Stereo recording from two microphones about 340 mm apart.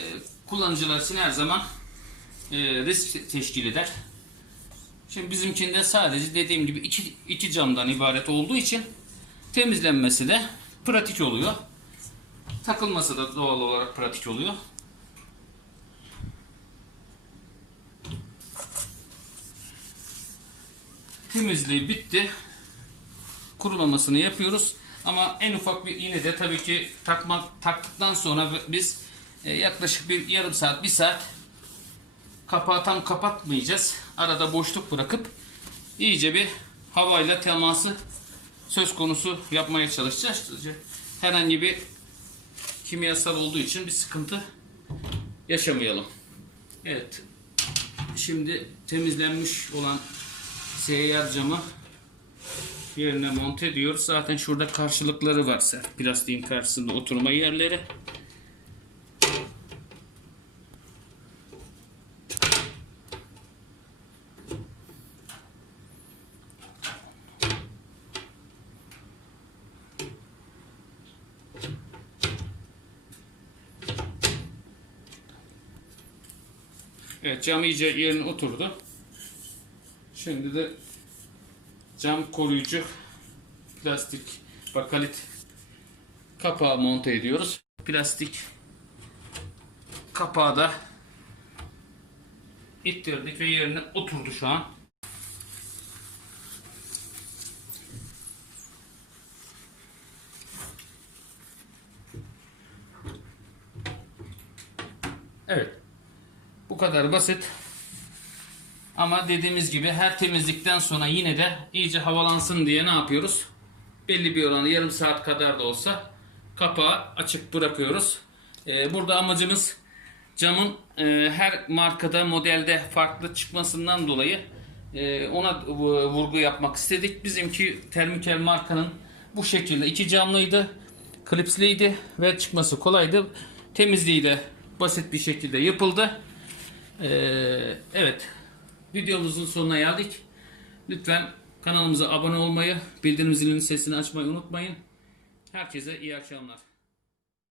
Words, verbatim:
kullanıcılar için her zaman e, risk teşkil eder. Şimdi bizimkinde sadece dediğim gibi iki, iki camdan ibaret olduğu için temizlenmesi de pratik oluyor. Takılması da doğal olarak pratik oluyor. Temizliği bitti. Kurulamasını yapıyoruz. Ama en ufak bir iğne de tabii ki takmak, taktıktan sonra biz e, yaklaşık bir yarım saat, bir saat kapağı tam kapatmayacağız. Arada boşluk bırakıp iyice bir havayla teması söz konusu yapmaya çalışacağız. Herhangi bir kimyasal olduğu için bir sıkıntı yaşamayalım. Evet. Şimdi temizlenmiş olan seyyar camı yerine monte ediyoruz. Zaten şurada karşılıkları var. Plastiğin karşısında oturma yerleri. Evet, cam iyice yerine oturdu. Şimdi de cam koruyucu plastik bakalit kapağı monte ediyoruz. Plastik kapağı da ittirdik ve yerine oturdu şu an. Evet. Bu kadar basit. Ama dediğimiz gibi her temizlikten sonra yine de iyice havalansın diye ne yapıyoruz? Belli bir oranı, yarım saat kadar da olsa kapağı açık bırakıyoruz. Ee, burada amacımız camın e, her markada, modelde farklı çıkmasından dolayı e, ona vurgu yapmak istedik. Bizimki Thermicare markanın bu şekilde iki camlıydı, klipsliydi ve çıkması kolaydı. Temizliği de basit bir şekilde yapıldı. Ee, evet. Videomuzun sonuna geldik. Lütfen kanalımıza abone olmayı, bildirim zilinin sesini açmayı unutmayın. Herkese iyi akşamlar.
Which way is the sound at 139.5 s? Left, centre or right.
Left.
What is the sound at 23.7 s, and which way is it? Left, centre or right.
Speech, left.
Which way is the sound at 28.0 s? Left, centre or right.
Centre.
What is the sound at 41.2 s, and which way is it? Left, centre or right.
Speech, left.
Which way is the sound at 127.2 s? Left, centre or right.
Left.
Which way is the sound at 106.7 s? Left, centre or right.
Left.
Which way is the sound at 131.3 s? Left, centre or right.
Centre.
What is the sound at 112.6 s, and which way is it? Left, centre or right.
Speech, left.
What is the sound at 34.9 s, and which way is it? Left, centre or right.
Speech, centre.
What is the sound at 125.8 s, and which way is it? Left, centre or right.
Speech, left.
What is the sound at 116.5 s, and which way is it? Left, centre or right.
Speech, centre.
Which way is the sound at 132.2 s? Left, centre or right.
Left.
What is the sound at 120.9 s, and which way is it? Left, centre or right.
Speech, left.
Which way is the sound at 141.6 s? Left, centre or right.
Left.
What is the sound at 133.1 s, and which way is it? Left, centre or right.
Speech, centre.